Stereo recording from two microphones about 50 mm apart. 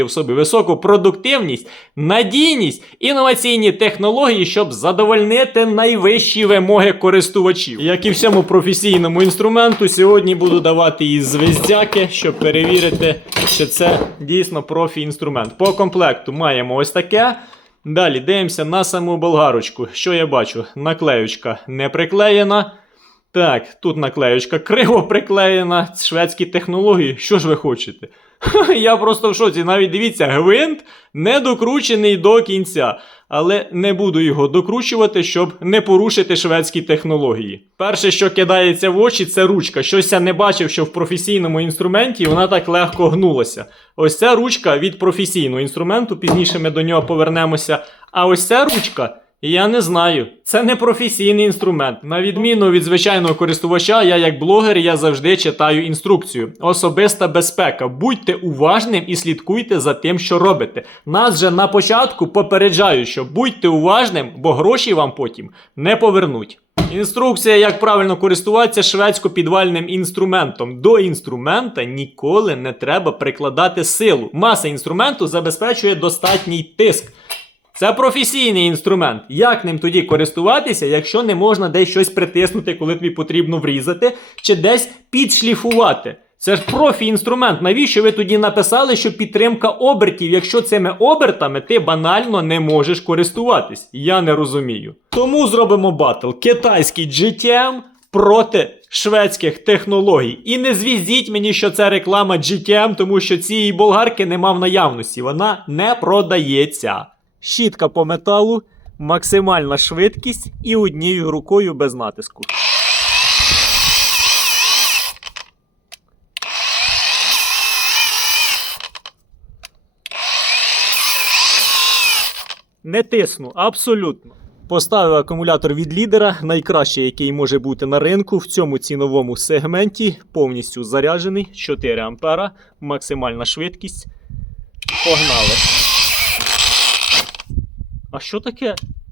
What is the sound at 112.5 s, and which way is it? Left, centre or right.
Power tool, left.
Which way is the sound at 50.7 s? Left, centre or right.
Left.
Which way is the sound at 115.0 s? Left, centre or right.
Centre.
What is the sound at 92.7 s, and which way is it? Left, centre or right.
Speech, left.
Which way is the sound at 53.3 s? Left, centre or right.
Centre.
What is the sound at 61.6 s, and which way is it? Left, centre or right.
Speech, left.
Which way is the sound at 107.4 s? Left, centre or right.
Right.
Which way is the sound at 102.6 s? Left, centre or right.
Centre.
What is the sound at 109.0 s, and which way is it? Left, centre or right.
Speech, right.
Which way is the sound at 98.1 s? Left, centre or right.
Centre.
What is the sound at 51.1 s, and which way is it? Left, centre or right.
Speech, left.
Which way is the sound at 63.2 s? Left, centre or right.
Centre.